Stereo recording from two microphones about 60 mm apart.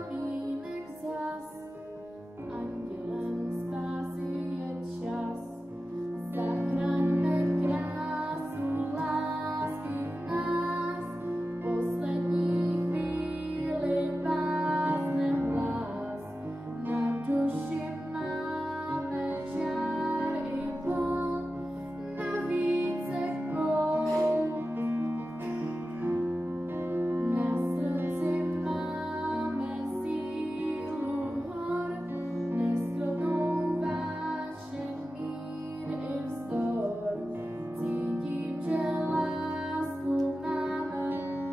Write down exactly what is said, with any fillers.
Winek zas, angielem spasuje čas. Zachraňme krásu lásky v nás, v poslední chvíli vázne hlas. Na duši máme žár i bol, na více kol. Na srdci máme sílu hor, nesklonnou vášeň, mír i vzdor. Cítím, že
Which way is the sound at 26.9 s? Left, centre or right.
Right.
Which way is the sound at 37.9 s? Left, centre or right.
Right.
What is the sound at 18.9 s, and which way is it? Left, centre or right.
Music, right.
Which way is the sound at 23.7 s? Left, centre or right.
Right.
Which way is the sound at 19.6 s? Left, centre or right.
Centre.